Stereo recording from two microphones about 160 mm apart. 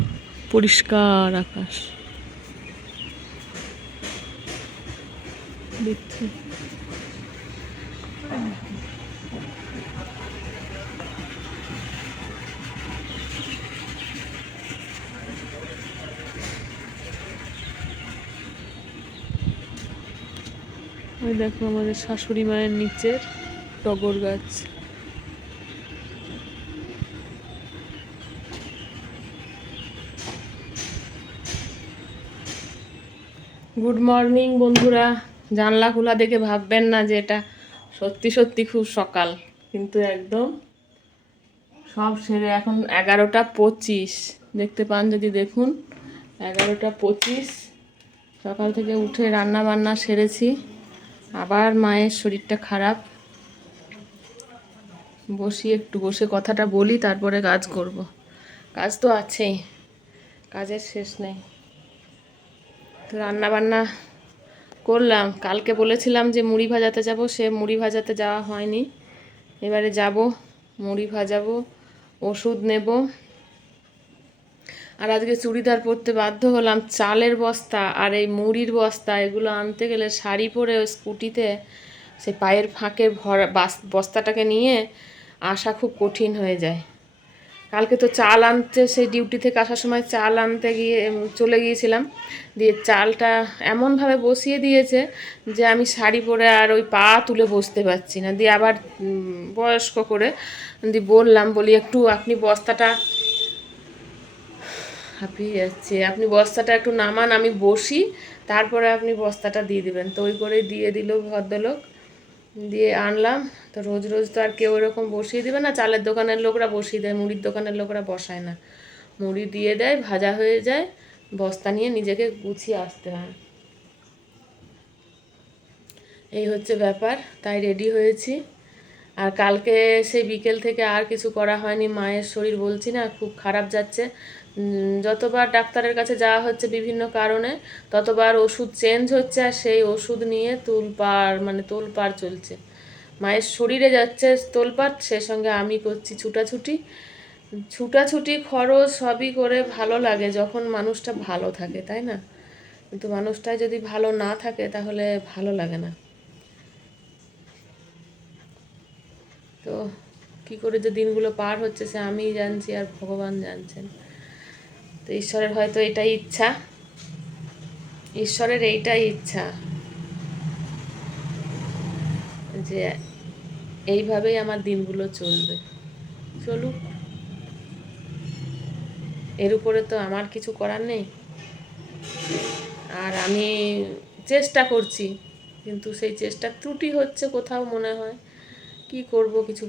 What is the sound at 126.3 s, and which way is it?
A woman's voice, 5° right (ahead or behind).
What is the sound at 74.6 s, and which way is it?
A woman's voice, 10° right (ahead or behind).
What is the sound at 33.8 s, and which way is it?
Speech, 5° right (ahead or behind).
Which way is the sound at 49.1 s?
20° right (ahead or behind).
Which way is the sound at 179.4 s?
Centre (ahead or behind).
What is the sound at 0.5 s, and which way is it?
A man's voice, 40° right (ahead or behind).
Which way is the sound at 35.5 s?
Centre (ahead or behind).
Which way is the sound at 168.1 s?
5° right (ahead or behind).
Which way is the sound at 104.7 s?
5° right (ahead or behind).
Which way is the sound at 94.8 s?
5° right (ahead or behind).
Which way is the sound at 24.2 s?
10° right (ahead or behind).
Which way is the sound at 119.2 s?
5° right (ahead or behind).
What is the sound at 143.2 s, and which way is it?
A woman's voice, 5° right (ahead or behind).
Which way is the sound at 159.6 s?
Centre (ahead or behind).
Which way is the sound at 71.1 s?
Centre (ahead or behind).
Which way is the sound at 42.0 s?
5° right (ahead or behind).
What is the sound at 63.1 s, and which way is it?
A woman's voice, 5° right (ahead or behind).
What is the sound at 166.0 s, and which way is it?
A woman's voice, 5° right (ahead or behind).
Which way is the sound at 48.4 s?
30° right (ahead or behind).